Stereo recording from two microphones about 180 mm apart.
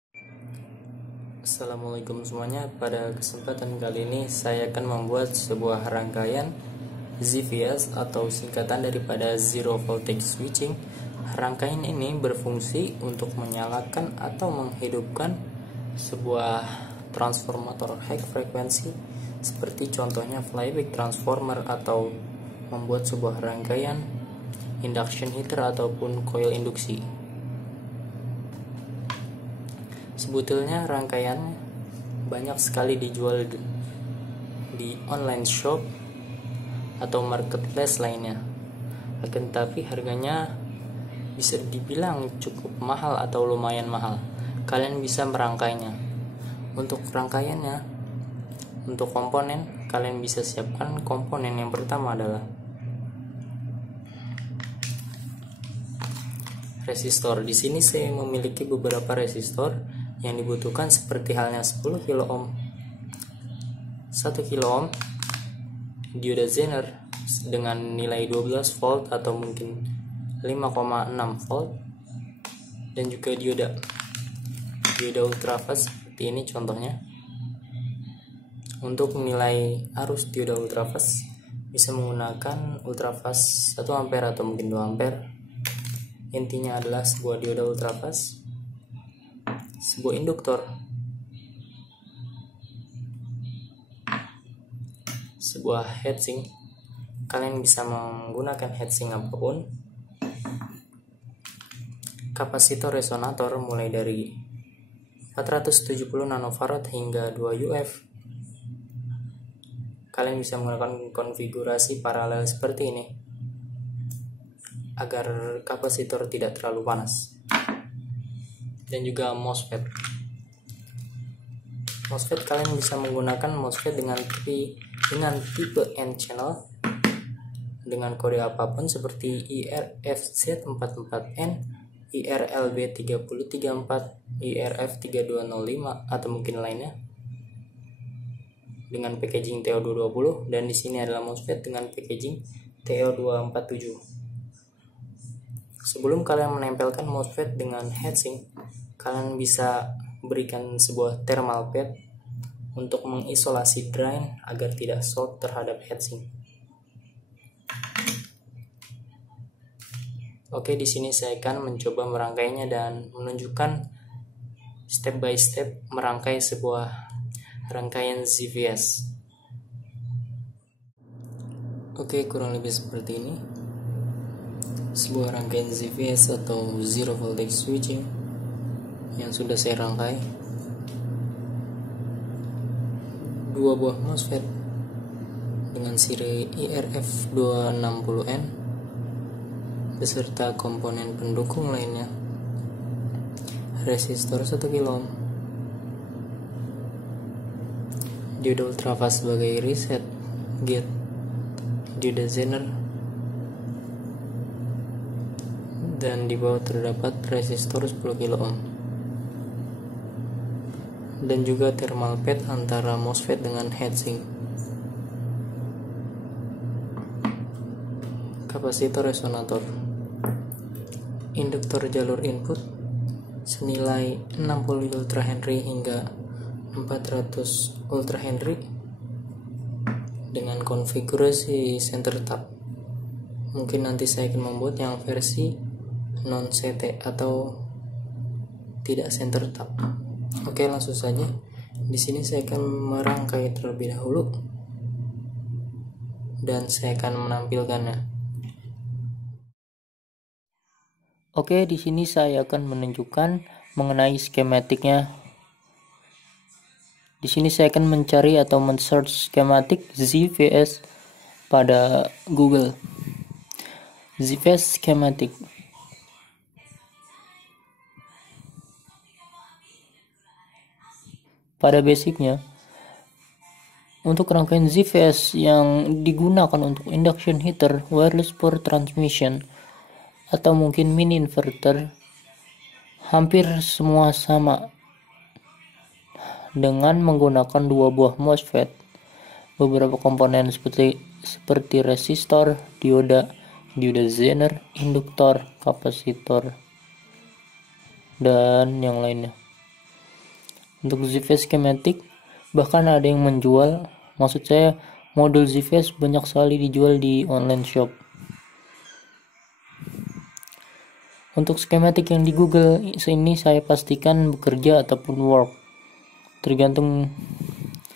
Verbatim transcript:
Assalamualaikum semuanya. Pada kesempatan kali ini saya akan membuat sebuah rangkaian Z V S atau singkatan daripada Zero Voltage Switching. Rangkaian ini berfungsi untuk menyalakan atau menghidupkan sebuah transformator high frekuensi seperti contohnya flyback transformer, atau membuat sebuah rangkaian induction heater ataupun coil induksi. Sebetulnya rangkaian banyak sekali dijual di online shop atau marketplace lainnya, akan tapi harganya bisa dibilang cukup mahal atau lumayan mahal. Kalian bisa merangkainya. Untuk rangkaiannya, untuk komponen, kalian bisa siapkan komponen yang pertama adalah resistor. Di sini saya memiliki beberapa resistor yang dibutuhkan, seperti halnya sepuluh kilo ohm, satu kilo ohm, dioda Zener dengan nilai dua belas volt atau mungkin lima koma enam volt, dan juga dioda dioda ultrafast seperti ini contohnya. Untuk nilai arus dioda ultrafast bisa menggunakan ultrafast satu ampere atau mungkin dua ampere. Intinya adalah sebuah dioda ultrafast, sebuah induktor, sebuah heatsink. Kalian bisa menggunakan heatsink apapun, kapasitor resonator mulai dari empat ratus tujuh puluh nanofarad hingga dua U F. Kalian bisa menggunakan konfigurasi paralel seperti ini agar kapasitor tidak terlalu panas. Dan juga MOSFET. MOSFET kalian bisa menggunakan MOSFET dengan tipe, dengan tipe N channel dengan kode apapun seperti I R F Z empat puluh empat N, I R L B tiga nol tiga empat, I R F tiga dua nol lima atau mungkin lainnya dengan packaging T O dua dua puluh, dan di sini adalah MOSFET dengan packaging T O dua empat tujuh. Sebelum kalian menempelkan MOSFET dengan heatsink, kalian bisa berikan sebuah thermal pad untuk mengisolasi drain agar tidak short terhadap heatsink. Oke, di sini saya akan mencoba merangkainya dan menunjukkan step by step merangkai sebuah rangkaian Z V S. Oke, kurang lebih seperti ini. Sebuah rangkaian Z V S atau zero voltage switch ya, yang sudah saya rangkai. Dua buah MOSFET dengan siri I R F dua enam nol N beserta komponen pendukung lainnya. Resistor satu kilo ohm, dioda ultrafast sebagai reset gate, dioda Zener, dan di bawah terdapat resistor sepuluh kilo ohm, dan juga thermal pad antara MOSFET dengan heatsink. Kapasitor resonator, induktor jalur input senilai enam puluh ultra henry hingga empat ratus ultra henry dengan konfigurasi center tap. Mungkin nanti saya akan membuat yang versi non C T atau tidak center tap. Oke, langsung saja. Di sini saya akan merangkai terlebih dahulu dan saya akan menampilkannya. Oke, di sini saya akan menunjukkan mengenai skematiknya. Di sini saya akan mencari atau men-search skematik Z V S pada Google. Z V S schematic. Pada basicnya, untuk rangkaian Z V S yang digunakan untuk induction heater, wireless power transmission, atau mungkin mini inverter, hampir semua sama dengan menggunakan dua buah MOSFET, beberapa komponen seperti seperti resistor, dioda, dioda Zener, induktor, kapasitor, dan yang lainnya. Untuk Z V S schematic, bahkan ada yang menjual, maksud saya modul Z V S banyak sekali dijual di online shop. Untuk skematik yang di Google ini saya pastikan bekerja ataupun work, tergantung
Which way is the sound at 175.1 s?
30° left (ahead or behind).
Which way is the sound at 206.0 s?
10° left (ahead or behind).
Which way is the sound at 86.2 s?
15° left (ahead or behind).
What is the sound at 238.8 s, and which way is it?
Speech, 15° left (ahead or behind).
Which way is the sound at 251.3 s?
35° left (ahead or behind).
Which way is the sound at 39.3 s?
5° right (ahead or behind).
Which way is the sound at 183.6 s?
25° left (ahead or behind).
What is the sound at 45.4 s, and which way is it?
A man's voice, centre (ahead or behind).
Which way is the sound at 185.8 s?
20° left (ahead or behind).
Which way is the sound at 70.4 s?
10° left (ahead or behind).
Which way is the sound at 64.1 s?
15° left (ahead or behind).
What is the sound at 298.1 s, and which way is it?
Speech, 35° left (ahead or behind).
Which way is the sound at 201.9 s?
10° left (ahead or behind).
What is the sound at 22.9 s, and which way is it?
Speech, 15° left (ahead or behind).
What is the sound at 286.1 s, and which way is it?
Speech, 35° left (ahead or behind).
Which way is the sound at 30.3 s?
10° left (ahead or behind).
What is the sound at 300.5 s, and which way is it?
Speech, 35° left (ahead or behind).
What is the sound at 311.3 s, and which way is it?
Speech, 35° left (ahead or behind).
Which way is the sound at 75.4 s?
10° left (ahead or behind).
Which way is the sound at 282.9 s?
35° left (ahead or behind).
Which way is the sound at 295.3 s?
35° left (ahead or behind).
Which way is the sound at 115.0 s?
15° left (ahead or behind).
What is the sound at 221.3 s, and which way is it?
A man's voice, 10° left (ahead or behind).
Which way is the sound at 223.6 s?
15° left (ahead or behind).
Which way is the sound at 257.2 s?
35° left (ahead or behind).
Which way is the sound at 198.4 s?
10° left (ahead or behind).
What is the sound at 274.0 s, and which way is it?
Speech, 35° left (ahead or behind).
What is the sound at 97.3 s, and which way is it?
Speech, 10° left (ahead or behind).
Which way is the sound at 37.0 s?
5° left (ahead or behind).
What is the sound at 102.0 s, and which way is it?
Speech, 10° left (ahead or behind).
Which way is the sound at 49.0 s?
10° left (ahead or behind).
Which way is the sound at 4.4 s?
10° left (ahead or behind).